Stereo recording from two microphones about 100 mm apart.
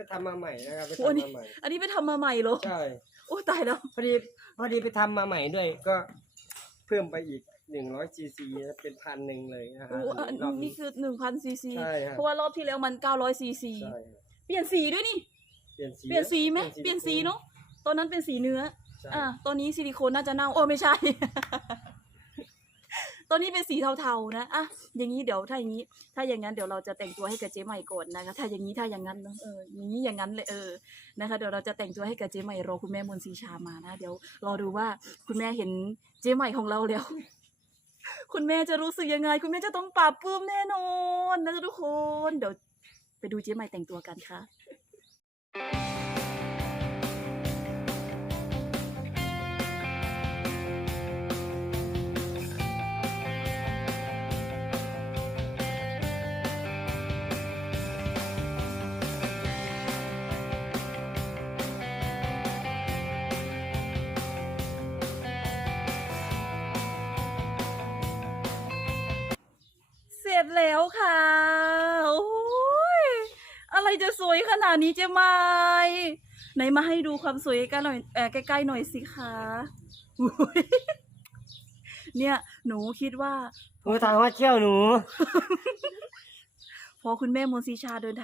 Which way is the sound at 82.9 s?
20° right (ahead or behind).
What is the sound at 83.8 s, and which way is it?
Speech, 25° left (ahead or behind).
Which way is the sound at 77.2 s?
10° right (ahead or behind).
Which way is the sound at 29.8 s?
35° right (ahead or behind).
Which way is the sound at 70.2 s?
20° right (ahead or behind).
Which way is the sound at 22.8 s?
25° right (ahead or behind).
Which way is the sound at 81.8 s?
25° right (ahead or behind).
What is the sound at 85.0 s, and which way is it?
A woman's voice, 15° right (ahead or behind).